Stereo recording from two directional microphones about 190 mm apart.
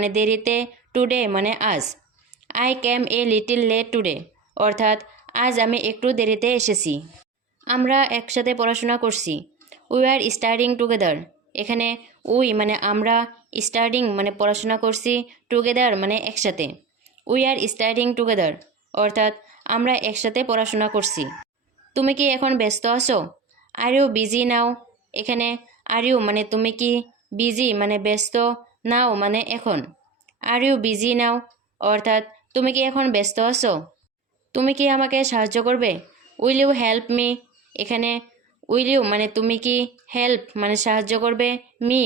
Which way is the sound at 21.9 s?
35° right (ahead or behind).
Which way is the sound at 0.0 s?
40° right (ahead or behind).